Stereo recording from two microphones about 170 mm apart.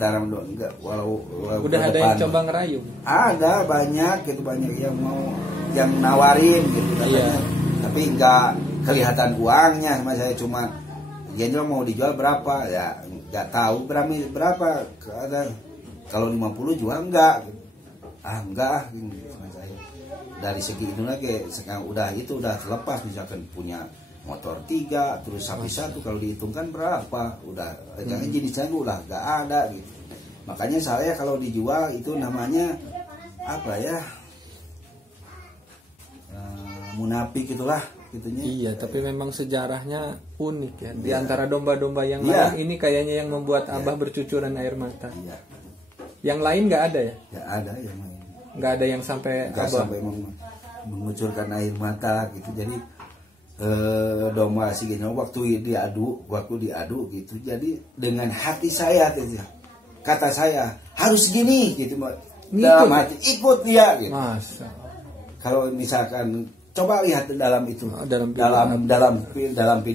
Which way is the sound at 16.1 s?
15° left (ahead or behind).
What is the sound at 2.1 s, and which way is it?
A man's voice, 25° right (ahead or behind).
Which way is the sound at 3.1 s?
15° left (ahead or behind).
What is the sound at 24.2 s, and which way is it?
A man's voice, 20° left (ahead or behind).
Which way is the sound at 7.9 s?
20° left (ahead or behind).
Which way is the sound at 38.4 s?
25° right (ahead or behind).